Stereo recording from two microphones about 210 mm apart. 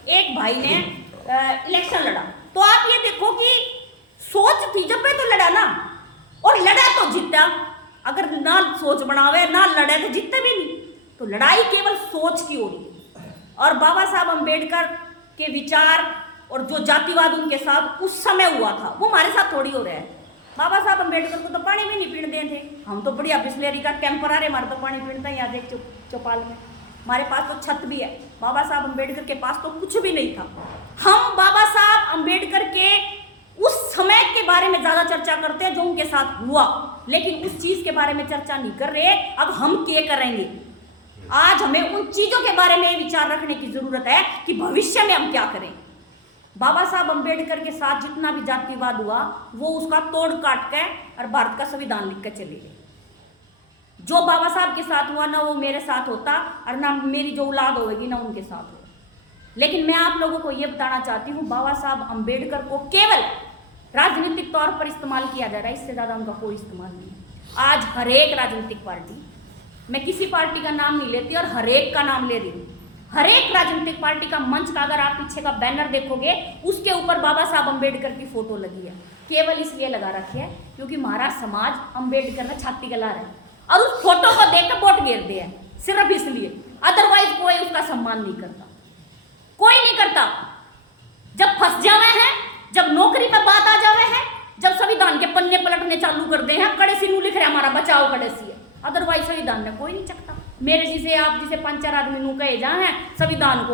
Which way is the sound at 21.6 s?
15° left (ahead or behind).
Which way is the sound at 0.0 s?
15° left (ahead or behind).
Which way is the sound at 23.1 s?
10° left (ahead or behind).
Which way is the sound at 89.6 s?
10° left (ahead or behind).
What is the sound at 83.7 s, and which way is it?
A woman's voice, 10° left (ahead or behind).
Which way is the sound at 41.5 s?
15° left (ahead or behind).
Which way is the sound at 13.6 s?
10° left (ahead or behind).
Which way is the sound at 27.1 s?
15° left (ahead or behind).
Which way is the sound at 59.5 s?
10° left (ahead or behind).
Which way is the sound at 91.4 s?
10° left (ahead or behind).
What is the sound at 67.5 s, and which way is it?
A woman's voice, 10° left (ahead or behind).